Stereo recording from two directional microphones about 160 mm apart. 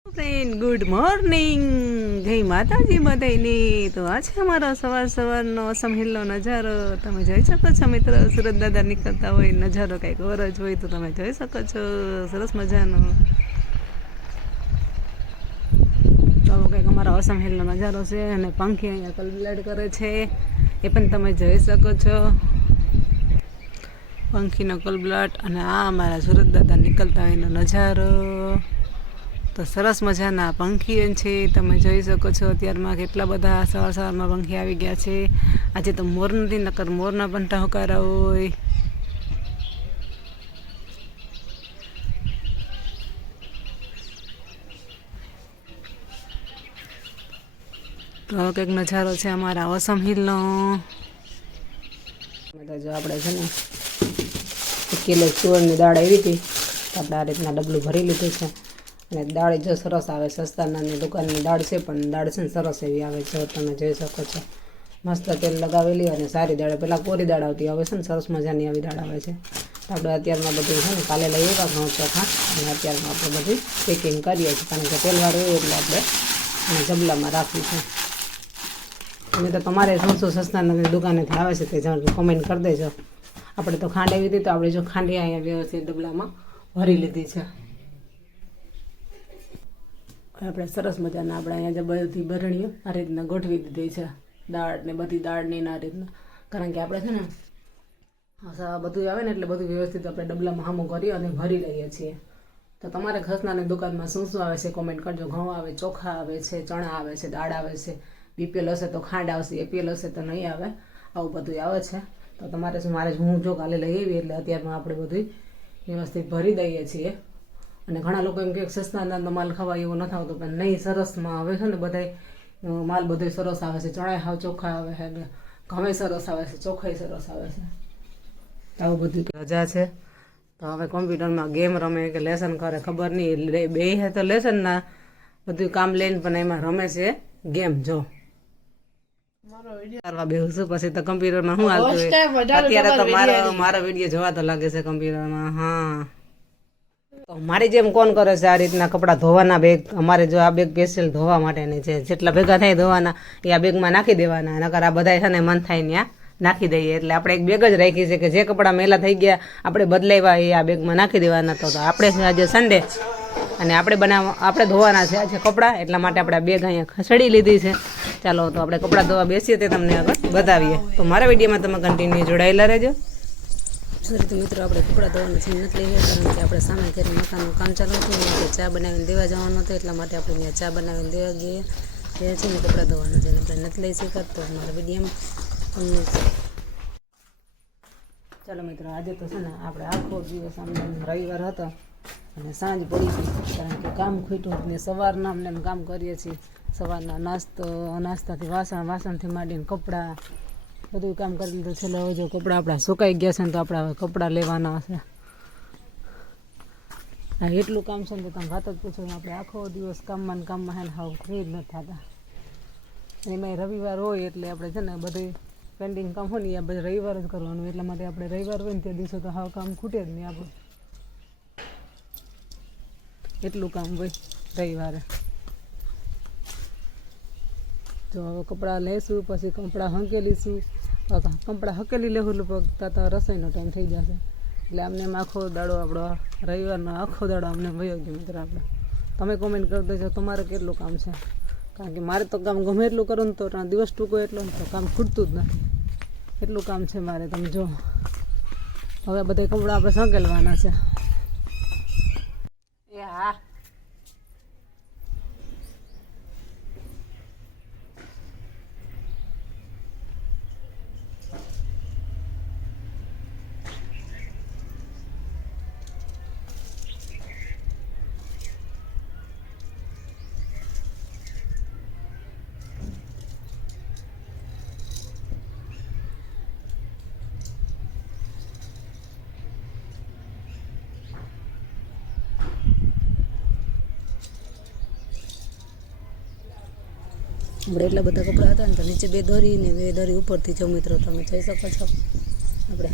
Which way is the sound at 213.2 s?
20° right (ahead or behind).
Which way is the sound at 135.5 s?
Centre (ahead or behind).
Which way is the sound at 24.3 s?
Centre (ahead or behind).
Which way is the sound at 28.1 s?
20° left (ahead or behind).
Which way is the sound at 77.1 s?
Centre (ahead or behind).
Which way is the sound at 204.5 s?
20° left (ahead or behind).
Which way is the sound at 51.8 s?
90° right.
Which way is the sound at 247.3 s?
Centre (ahead or behind).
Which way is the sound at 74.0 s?
Centre (ahead or behind).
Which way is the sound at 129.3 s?
5° right (ahead or behind).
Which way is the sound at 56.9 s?
10° left (ahead or behind).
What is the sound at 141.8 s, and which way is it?
Speech, 45° right (ahead or behind).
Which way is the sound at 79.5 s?
15° right (ahead or behind).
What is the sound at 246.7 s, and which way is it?
Speech, 15° right (ahead or behind).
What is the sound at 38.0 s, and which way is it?
Speech, 25° left (ahead or behind).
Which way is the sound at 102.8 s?
10° right (ahead or behind).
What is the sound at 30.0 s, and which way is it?
Speech, 5° left (ahead or behind).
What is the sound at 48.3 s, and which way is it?
Speech, 25° left (ahead or behind).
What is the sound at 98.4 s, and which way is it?
Speech, 15° right (ahead or behind).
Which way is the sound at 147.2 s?
Centre (ahead or behind).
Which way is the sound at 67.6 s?
5° right (ahead or behind).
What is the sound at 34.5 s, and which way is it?
Speech, 5° right (ahead or behind).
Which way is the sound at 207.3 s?
80° right.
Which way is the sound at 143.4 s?
10° left (ahead or behind).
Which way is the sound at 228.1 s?
20° right (ahead or behind).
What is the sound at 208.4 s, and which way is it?
Speech, 10° right (ahead or behind).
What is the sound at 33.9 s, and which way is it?
Speech, 5° left (ahead or behind).